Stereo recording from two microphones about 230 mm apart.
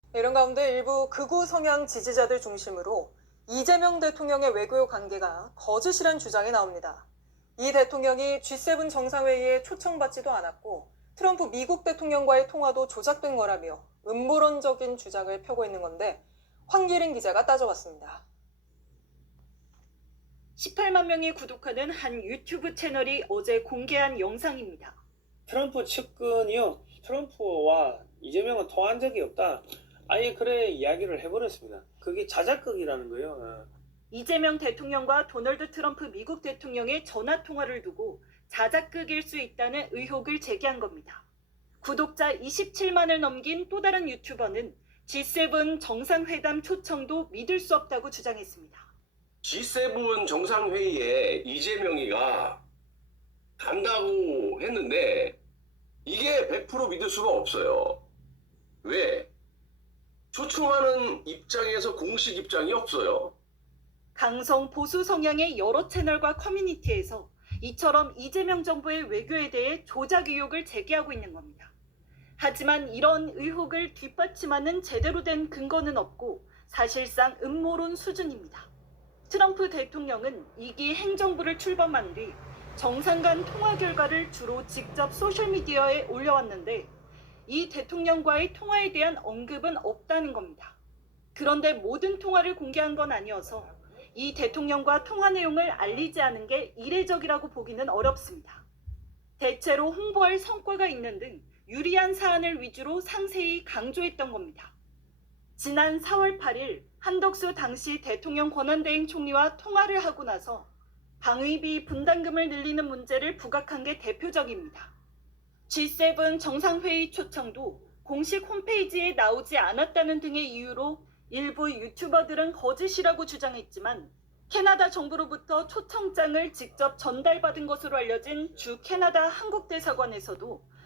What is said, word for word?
이런 가운데 일부 극우 성향 지지자들 중심으로 이재명 대통령의 외교 관계가 거짓이란 주장이 나옵니다. 이 대통령이 지 세븐 정상회의에 초청받지도 않았고 트럼프 미국 대통령과의 통화도 조작된 거라며 음모론적인 주장을 펴고 있는 건데 황기린 기자가 따져봤습니다. 십팔만 명이 구독하는 한 유튜브 채널이 어제 공개한 영상입니다. 트럼프 측근이요. 트럼프와 이재명은 통화한 적이 없다. 아예 그래 이야기를 해버렸습니다. 그게 자작극이라는 거예요. 이재명 대통령과 도널드 트럼프 미국 대통령의 전화통화를 두고 자작극일 수 있다는 의혹을 제기한 겁니다. 구독자 이십칠만을 넘긴 또 다른 유튜버는 지 세븐 정상회담 초청도 믿을 수 없다고 주장했습니다. 지 세븐 정상회의에 이재명이가 간다고 했는데 이게 백 퍼센트 믿을 수가 없어요. 왜? 초청하는 입장에서 공식 입장이 없어요. 강성 보수 성향의 여러 채널과 커뮤니티에서 이처럼 이재명 정부의 외교에 대해 조작 의혹을 제기하고 있는 겁니다. 하지만 이런 의혹을 뒷받침하는 제대로 된 근거는 없고 사실상 음모론 수준입니다. 트럼프 대통령은 이 기 행정부를 출범한 뒤 정상 간 통화 결과를 주로 직접 소셜미디어에 올려왔는데 이 대통령과의 통화에 대한 언급은 없다는 겁니다. 그런데 모든 통화를 공개한 건 아니어서 이 대통령과 통화 내용을 알리지 않은 게 이례적이라고 보기는 어렵습니다. 대체로 홍보할 성과가 있는 등 유리한 사안을 위주로 상세히 강조했던 겁니다. 지난 사월 팔일 한덕수 당시 대통령 권한대행 총리와 통화를 하고 나서 방위비 분담금을 늘리는 문제를 부각한 게 대표적입니다. 지 세븐 정상회의 초청도 공식 홈페이지에 나오지 않았다는 등의 이유로 일부 유튜버들은 거짓이라고 주장했지만 캐나다 정부로부터 초청장을 직접 전달받은 것으로 알려진 주 캐나다 한국대사관에서도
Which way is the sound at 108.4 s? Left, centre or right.
Right.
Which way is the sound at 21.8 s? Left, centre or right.
Right.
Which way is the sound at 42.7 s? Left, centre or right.
Right.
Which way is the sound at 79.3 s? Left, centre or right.
Right.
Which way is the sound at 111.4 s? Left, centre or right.
Centre.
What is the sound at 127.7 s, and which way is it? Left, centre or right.
A woman's voice, right.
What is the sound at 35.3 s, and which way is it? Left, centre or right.
Speech, right.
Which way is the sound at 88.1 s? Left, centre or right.
Right.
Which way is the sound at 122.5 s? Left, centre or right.
Right.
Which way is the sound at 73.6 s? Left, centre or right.
Right.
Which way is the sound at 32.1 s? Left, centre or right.
Centre.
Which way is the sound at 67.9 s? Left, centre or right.
Centre.